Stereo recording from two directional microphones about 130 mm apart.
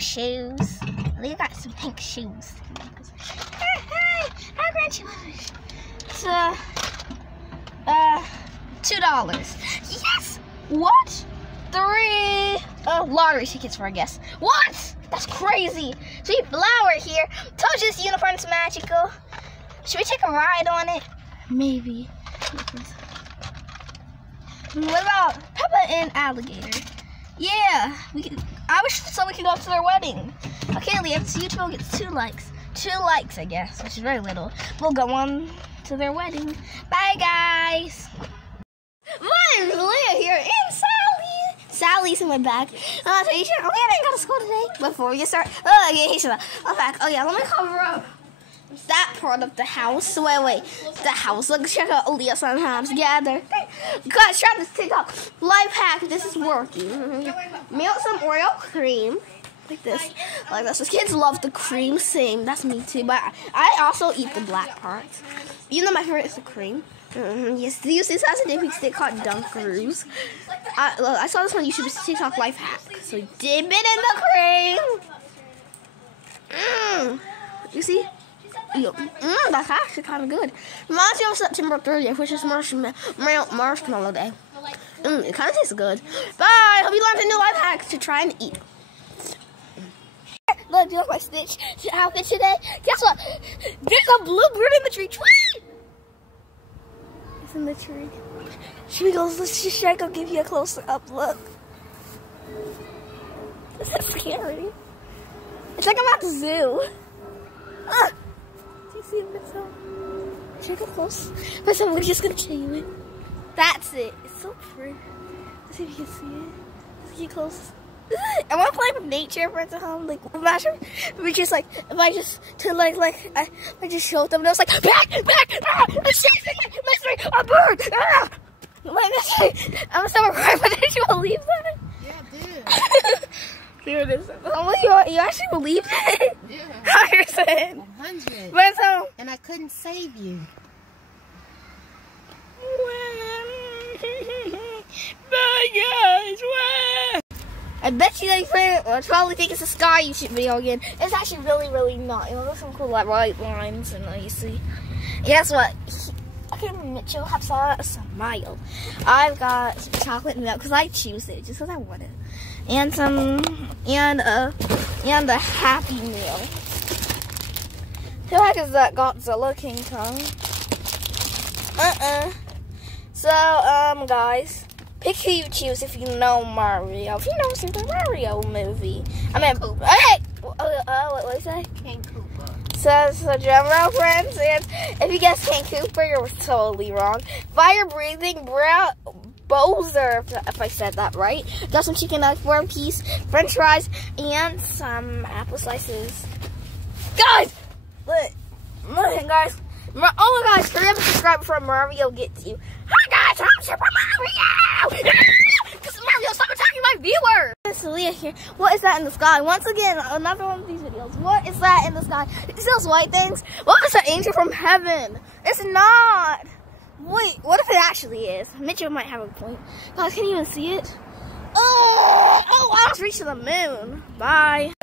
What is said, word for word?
shoes. We got some pink shoes. I got you. It's uh, uh, two dollars. Yes. What? Three uh, lottery tickets for a guess. What? That's crazy. Sweet flower here. Told you this unicorn's magical. Should we take a ride on it? Maybe. What about Peppa and Alligator? Yeah, we can. I wish so we could go to their wedding. Okay, Liam, so YouTube gets two likes. Two likes, I guess, which is very little. We'll go on to their wedding. Bye, guys. My name's Leah here, and Sally. Sally's in my bag. Uh, so you should. Oh, yeah, I didn't go to school today. Before we get started. Oh, yeah, he's in my back. Oh, yeah, let me cover up that part of the house. Wait, wait. The house. Let's check out Leah sometimes together. Guys, try this TikTok life hack. This is working. Mm-hmm. Melt some Oreo cream. Like this. Like this. Kids love the cream. Same. That's me too. But I also eat the black part. You know my favorite is the cream. Mm-hmm. Yes, this has a dipping stick called Dunkaroos. I, look, I saw this on YouTube. It's TikTok life hack. So dip it in the cream. Mm. You see? Mm, that's actually kind of good. Reminds me of September thirtieth, which is marshmallow, marshmallow day. Mm, it kind of tastes good. Bye. Hope you learned a new life hack to try and eat. Look, you look my Stitch outfit today. Guess what? There's a blue bird in the tree. Tweet! It's in the tree. Should we go? Let's just try to go give you a closer up look. This is scary. It's like I'm at the zoo. Uh, do you see it, Mitchell? Should I go close? But someone's just gonna show you it. That's it. It's so pretty. Let's see if you can see it. Let's get close. I want to play with nature friends at home. Like, imagine if we just like, if I just to like, like, I, I just showed them and I was like, back, back, ah, I'm chasing it, mystery, a bird, ah. Like, I'm so afraid, but did you believe that? Yeah, dude. Here it is. Oh, you, you actually believe it? Yeah. one hundred percent. one hundred. But so, and I couldn't save you. Bye, guys. I bet you they uh, probably think it's a Sky YouTube video again. It's actually really, really not. You know, there's some cool like white lines and uh, you see. Guess what? Okay, Mitchell have saw a smile. I've got some chocolate milk because I choose it just because I want it, and some and uh and a Happy Meal. Who the heck is that Godzilla King Kong? Uh uh. So um guys. Pick who you choose if you know Mario. If you know Super Mario movie. I mean, hey! Oh, oh, what did he say? King Koopa. So, so drum roll, friends. And if you guess King Koopa, you're totally wrong. Fire-breathing Brow Bowser, if, if I said that right. Got some chicken nuggets, one piece, french fries, and some apple slices. Guys! Look, look, guys. Oh my gosh, hurry up and subscribe before Mario gets you. Hi guys, I'm Super Mario! This is Mario, stop attacking my viewers! This is Leah here. What is that in the sky? Once again, another one of these videos. What is that in the sky? It's those white things? What is that angel from heaven? It's not! Wait, what if it actually is? Mitchell might have a point. Guys, can you even see it? Oh, oh I was reaching the moon. Bye.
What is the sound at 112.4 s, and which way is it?
Music, 40° left (ahead or behind).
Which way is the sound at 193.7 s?
Centre (ahead or behind).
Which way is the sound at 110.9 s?
60° left (ahead or behind).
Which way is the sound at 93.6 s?
45° left (ahead or behind).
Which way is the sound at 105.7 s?
20° left (ahead or behind).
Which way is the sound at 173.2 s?
10° left (ahead or behind).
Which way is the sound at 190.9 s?
30° right (ahead or behind).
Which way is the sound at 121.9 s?
40° left (ahead or behind).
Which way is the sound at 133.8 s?
5° right (ahead or behind).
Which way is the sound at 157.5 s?
10° left (ahead or behind).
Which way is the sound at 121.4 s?
25° left (ahead or behind).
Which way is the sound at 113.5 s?
Centre (ahead or behind).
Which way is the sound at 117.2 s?
Centre (ahead or behind).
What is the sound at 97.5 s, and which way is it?
Speech, 20° left (ahead or behind).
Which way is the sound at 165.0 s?
15° left (ahead or behind).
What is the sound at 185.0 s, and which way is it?
Speech, 15° right (ahead or behind).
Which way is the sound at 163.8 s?
Centre (ahead or behind).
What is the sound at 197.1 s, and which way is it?
Speech, centre (ahead or behind).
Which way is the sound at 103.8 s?
15° left (ahead or behind).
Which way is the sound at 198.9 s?
15° left (ahead or behind).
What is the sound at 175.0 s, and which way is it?
A woman's voice, centre (ahead or behind).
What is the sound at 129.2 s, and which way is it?
Speech, 25° left (ahead or behind).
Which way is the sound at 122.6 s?
15° left (ahead or behind).